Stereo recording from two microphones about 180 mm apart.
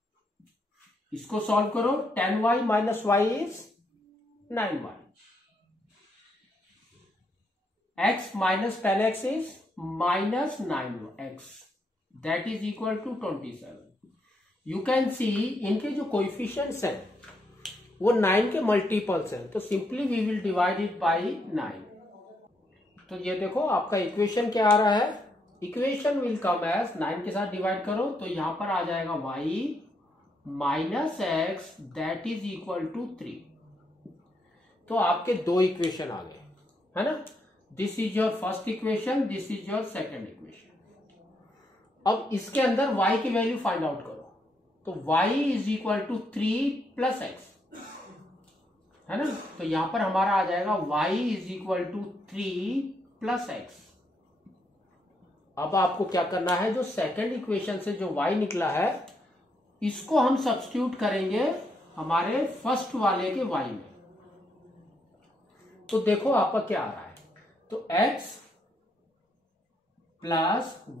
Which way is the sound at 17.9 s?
15° left (ahead or behind).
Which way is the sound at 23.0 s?
5° left (ahead or behind).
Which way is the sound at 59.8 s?
5° left (ahead or behind).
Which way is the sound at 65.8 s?
10° left (ahead or behind).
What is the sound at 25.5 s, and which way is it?
Speech, 10° left (ahead or behind).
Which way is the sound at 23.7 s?
15° left (ahead or behind).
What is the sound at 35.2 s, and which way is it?
Speech, 20° left (ahead or behind).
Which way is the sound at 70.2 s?
25° left (ahead or behind).